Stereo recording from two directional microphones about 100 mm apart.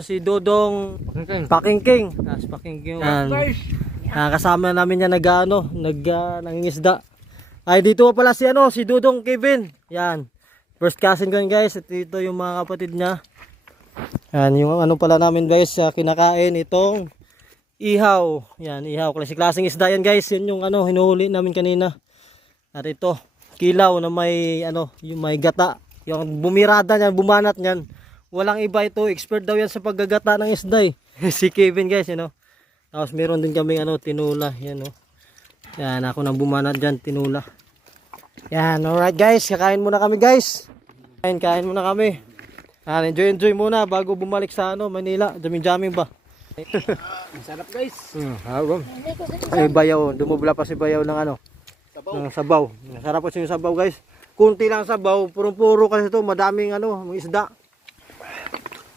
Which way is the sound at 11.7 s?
20° left (ahead or behind).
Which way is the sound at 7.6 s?
45° left (ahead or behind).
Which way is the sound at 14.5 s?
35° left (ahead or behind).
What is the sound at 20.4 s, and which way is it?
Speech, 65° left (ahead or behind).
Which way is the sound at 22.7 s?
20° left (ahead or behind).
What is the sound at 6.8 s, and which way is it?
Speech, 60° left (ahead or behind).